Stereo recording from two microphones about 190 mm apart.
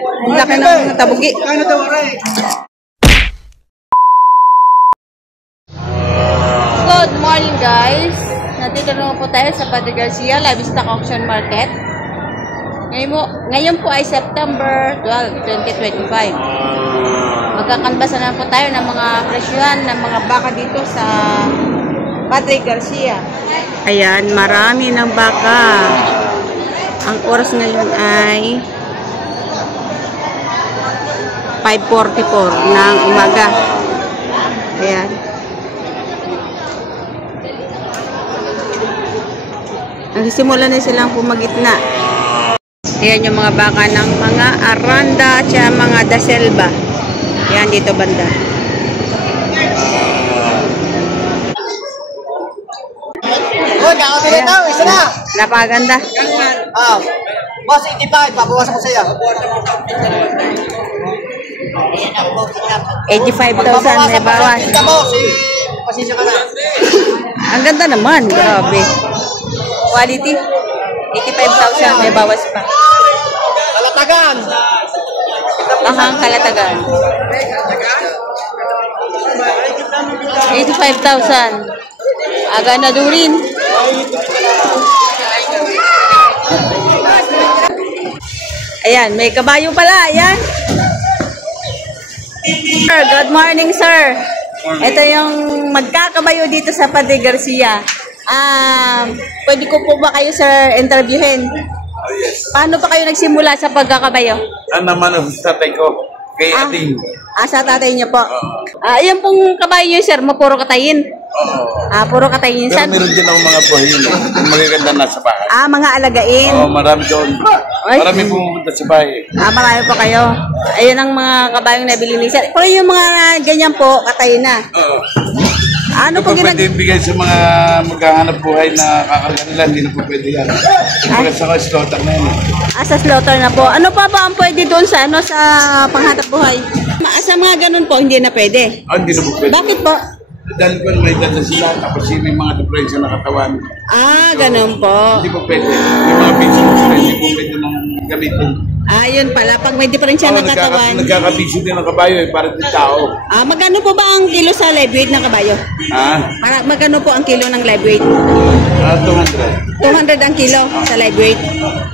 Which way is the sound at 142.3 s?
5° right (ahead or behind).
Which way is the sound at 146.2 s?
10° right (ahead or behind).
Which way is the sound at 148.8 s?
45° right (ahead or behind).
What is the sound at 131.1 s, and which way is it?
A woman's voice, 10° right (ahead or behind).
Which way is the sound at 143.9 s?
45° right (ahead or behind).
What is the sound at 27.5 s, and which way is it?
Speech, 10° right (ahead or behind).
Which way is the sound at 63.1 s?
10° right (ahead or behind).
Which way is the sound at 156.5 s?
45° right (ahead or behind).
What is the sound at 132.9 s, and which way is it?
A woman's voice, 10° right (ahead or behind).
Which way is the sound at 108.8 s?
5° right (ahead or behind).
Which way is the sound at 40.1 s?
10° right (ahead or behind).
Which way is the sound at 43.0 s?
5° right (ahead or behind).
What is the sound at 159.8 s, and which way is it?
Speech, 45° right (ahead or behind).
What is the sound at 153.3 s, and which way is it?
A woman's voice, 40° right (ahead or behind).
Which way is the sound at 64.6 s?
25° right (ahead or behind).